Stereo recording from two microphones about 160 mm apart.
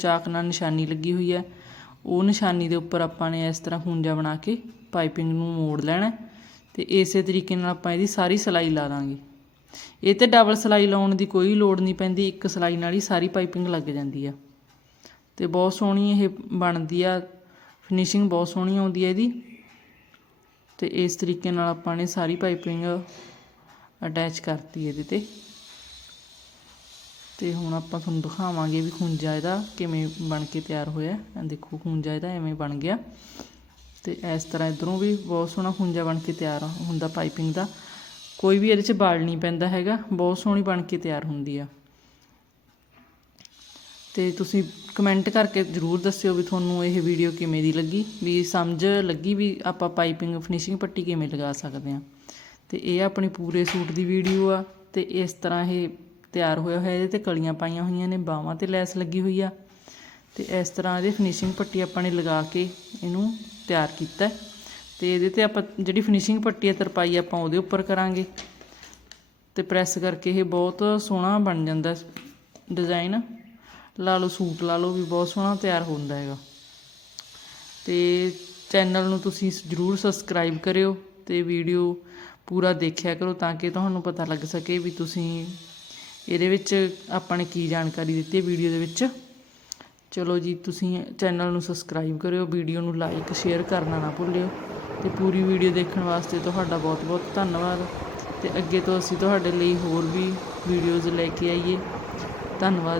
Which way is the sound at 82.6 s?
20° left (ahead or behind).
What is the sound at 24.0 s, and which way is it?
Speech, 20° left (ahead or behind).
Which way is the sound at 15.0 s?
15° left (ahead or behind).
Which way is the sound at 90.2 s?
15° left (ahead or behind).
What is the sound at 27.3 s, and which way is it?
Speech, 20° left (ahead or behind).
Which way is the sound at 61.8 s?
25° left (ahead or behind).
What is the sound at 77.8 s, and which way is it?
Speech, 20° left (ahead or behind).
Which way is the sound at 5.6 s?
20° left (ahead or behind).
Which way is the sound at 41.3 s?
20° left (ahead or behind).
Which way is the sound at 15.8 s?
20° left (ahead or behind).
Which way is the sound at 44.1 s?
20° left (ahead or behind).